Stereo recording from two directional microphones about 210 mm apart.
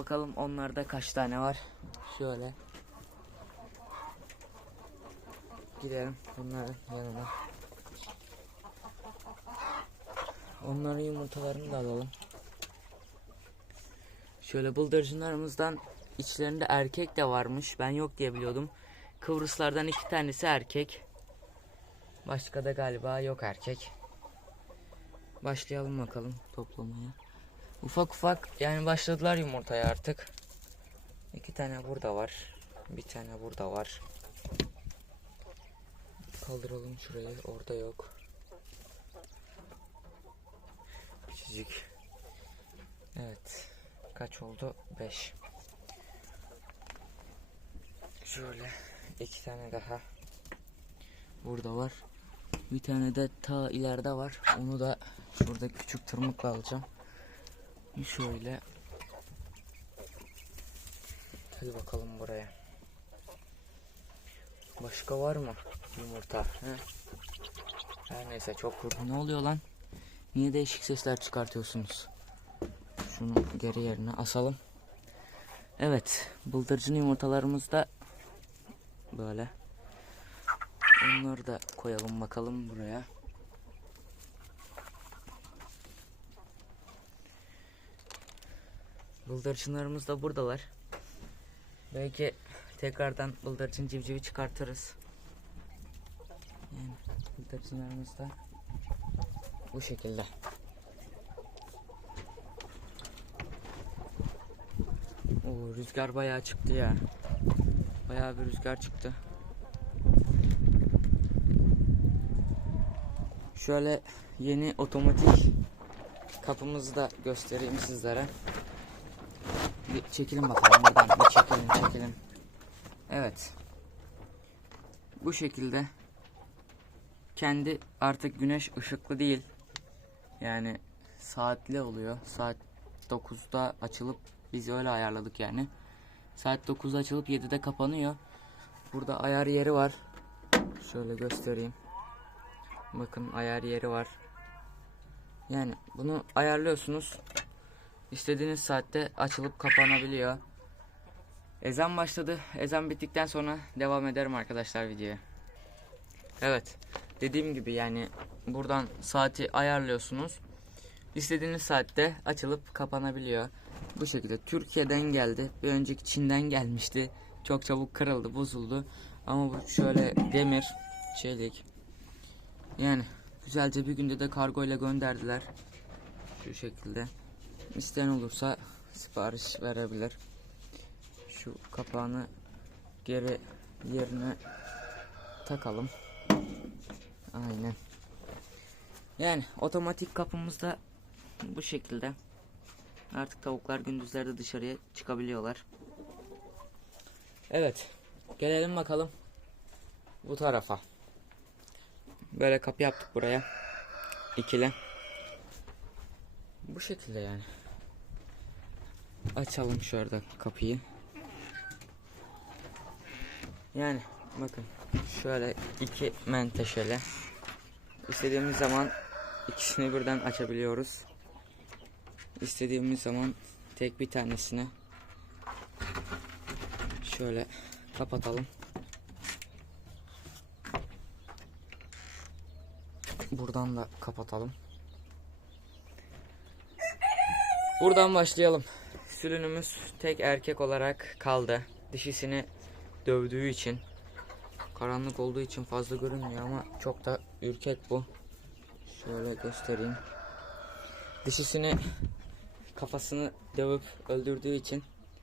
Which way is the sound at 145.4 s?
15° right (ahead or behind).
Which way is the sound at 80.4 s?
15° left (ahead or behind).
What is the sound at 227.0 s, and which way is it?
Speech, 35° right (ahead or behind).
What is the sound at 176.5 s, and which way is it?
Speech, 10° right (ahead or behind).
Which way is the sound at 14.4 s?
45° right (ahead or behind).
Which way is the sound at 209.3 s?
30° right (ahead or behind).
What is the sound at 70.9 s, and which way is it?
Speech, 20° left (ahead or behind).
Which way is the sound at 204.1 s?
35° right (ahead or behind).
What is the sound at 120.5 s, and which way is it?
Speech, 10° left (ahead or behind).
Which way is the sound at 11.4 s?
30° right (ahead or behind).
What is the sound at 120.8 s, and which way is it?
Fowl, centre (ahead or behind).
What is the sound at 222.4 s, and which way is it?
Speech, 35° right (ahead or behind).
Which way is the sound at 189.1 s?
20° right (ahead or behind).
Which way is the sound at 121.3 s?
15° right (ahead or behind).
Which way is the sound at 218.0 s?
10° left (ahead or behind).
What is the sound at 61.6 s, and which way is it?
Speech, 20° left (ahead or behind).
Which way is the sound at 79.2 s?
5° left (ahead or behind).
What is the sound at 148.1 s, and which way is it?
Speech, 5° right (ahead or behind).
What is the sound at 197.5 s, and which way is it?
Speech, 30° right (ahead or behind).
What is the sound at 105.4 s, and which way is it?
Speech, 10° right (ahead or behind).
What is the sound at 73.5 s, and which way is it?
Speech, 15° left (ahead or behind).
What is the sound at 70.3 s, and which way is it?
Speech, 35° left (ahead or behind).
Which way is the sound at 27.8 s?
25° left (ahead or behind).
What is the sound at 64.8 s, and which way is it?
Speech, 10° left (ahead or behind).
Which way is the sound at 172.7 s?
15° right (ahead or behind).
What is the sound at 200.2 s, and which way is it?
Speech, 20° right (ahead or behind).